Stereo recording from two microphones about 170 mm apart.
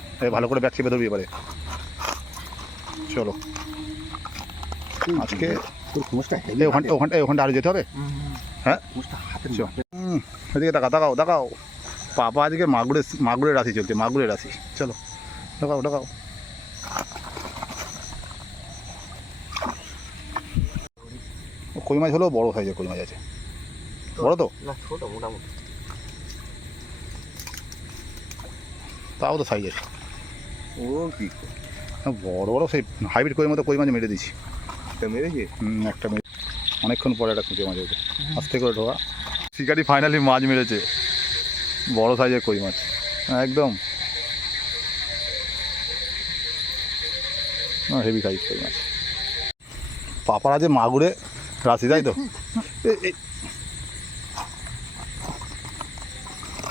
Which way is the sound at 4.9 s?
Centre (ahead or behind).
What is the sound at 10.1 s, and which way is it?
Speech, 10° right (ahead or behind).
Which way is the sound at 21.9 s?
15° right (ahead or behind).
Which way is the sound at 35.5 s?
5° right (ahead or behind).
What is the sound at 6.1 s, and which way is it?
Speech, 45° right (ahead or behind).